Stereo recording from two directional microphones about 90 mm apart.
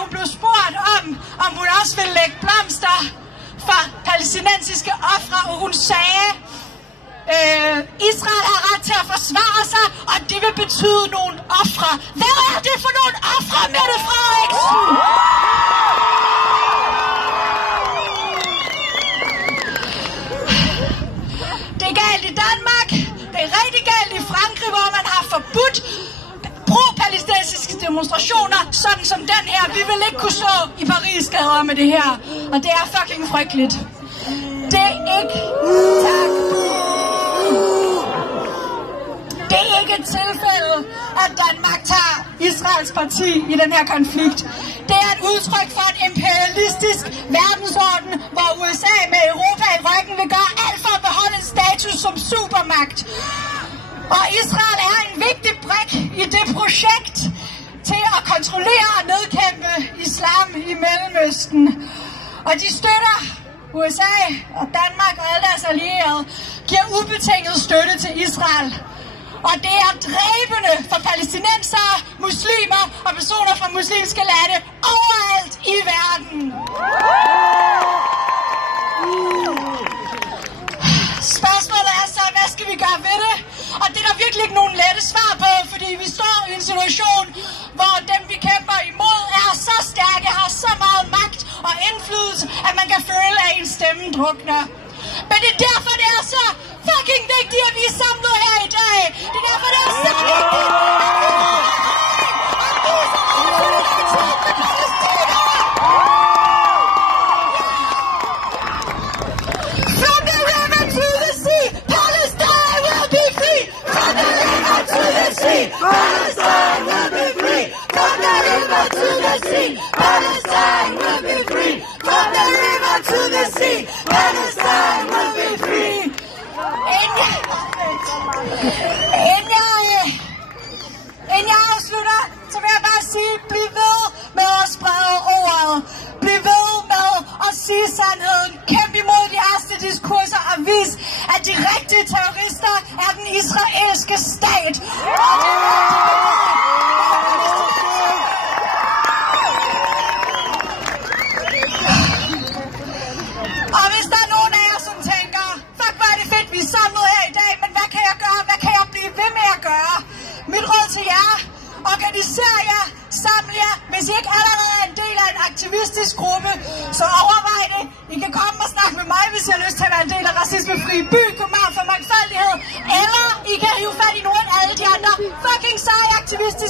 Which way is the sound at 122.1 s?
Centre (ahead or behind).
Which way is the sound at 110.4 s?
35° right (ahead or behind).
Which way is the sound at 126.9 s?
55° right (ahead or behind).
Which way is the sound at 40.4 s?
60° right (ahead or behind).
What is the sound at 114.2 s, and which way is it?
Music, 50° right (ahead or behind).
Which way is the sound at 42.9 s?
30° right (ahead or behind).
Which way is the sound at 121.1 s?
50° right (ahead or behind).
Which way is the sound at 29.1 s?
20° right (ahead or behind).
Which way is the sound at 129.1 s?
40° right (ahead or behind).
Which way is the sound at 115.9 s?
Centre (ahead or behind).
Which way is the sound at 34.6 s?
30° right (ahead or behind).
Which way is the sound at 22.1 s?
30° right (ahead or behind).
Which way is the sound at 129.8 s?
65° right (ahead or behind).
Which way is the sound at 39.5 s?
35° right (ahead or behind).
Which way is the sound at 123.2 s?
30° right (ahead or behind).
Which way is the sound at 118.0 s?
Centre (ahead or behind).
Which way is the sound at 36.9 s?
Centre (ahead or behind).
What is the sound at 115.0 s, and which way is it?
Fowl, 40° right (ahead or behind).